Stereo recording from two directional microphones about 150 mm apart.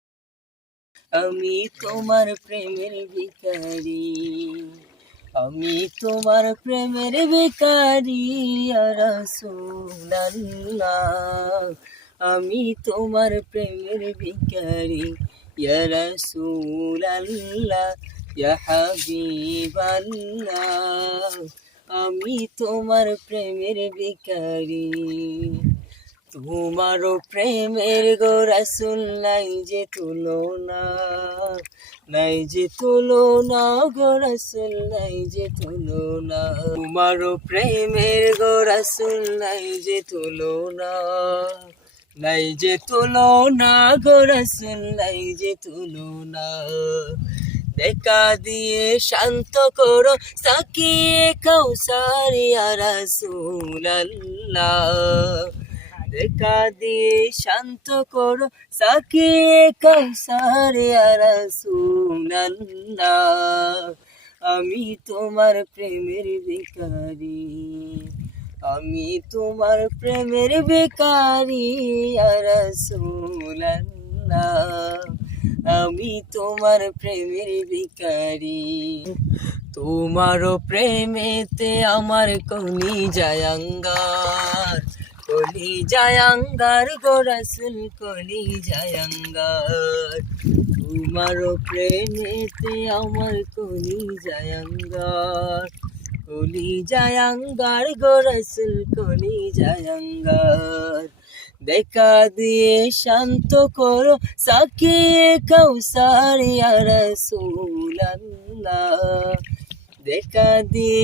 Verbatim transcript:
আমি তোমার প্রেমের ভিখারি, আমি তোমার প্রেমের ভিখারি ইয়া রাসূলুল্লাহ, আমি তোমার প্রেমের ভিখারি ইয়া রাসূলুল্লাহ ইয়া হাবিবাল্লাহ, আমি তোমার প্রেমের ভিখারি। তোমারও প্রেমের গো রাসূল নাই যে তুলনা, নাই যে তুলনা গো রাসূল নাই যে তুলনা, তোমারও প্রেমের গো রাসূল নাই যে তুলনা, নাই যে তুলনা গো রাসূল নাই যে তুলনা। দেখা দিয়ে শান্ত করো সাকিয়ে কাউসার ইয়া রাসূলুল্লাহ, দেখা দিয়ে শান্ত করো সাকিয়ে কাউসার ইয়া রাসূলুল্লাহ, আমি তোমার প্রেমের ভিখারি, আমি তোমার প্রেমের ভিখারি ইয়া রাসূলুল্লাহ, আমি তোমার প্রেমের ভিখারি। তোমারও প্রেমেতে আমার কলিজায় আঙ্গার, কলিজায় আঙ্গার গো রাসূল কলিজায় আঙ্গার, তোমারও প্রেমেতে আমার কলিজায় আঙ্গার, কলিজায় আঙ্গার গো রাসূল কলিজায় আঙ্গার। দেখা দিয়ে শান্ত করো সাকিয়ে কাউসার ইয়া রাসূলুল্লাহ, দেখা দিয়ে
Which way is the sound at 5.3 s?
35° right (ahead or behind).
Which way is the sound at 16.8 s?
35° right (ahead or behind).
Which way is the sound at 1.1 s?
35° right (ahead or behind).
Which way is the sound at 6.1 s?
40° right (ahead or behind).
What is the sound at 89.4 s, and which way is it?
Mantra, 15° left (ahead or behind).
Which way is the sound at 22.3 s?
40° right (ahead or behind).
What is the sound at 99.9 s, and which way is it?
Mantra, 65° right (ahead or behind).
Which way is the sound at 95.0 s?
Centre (ahead or behind).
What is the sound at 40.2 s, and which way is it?
Mantra, centre (ahead or behind).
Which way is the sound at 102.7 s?
45° right (ahead or behind).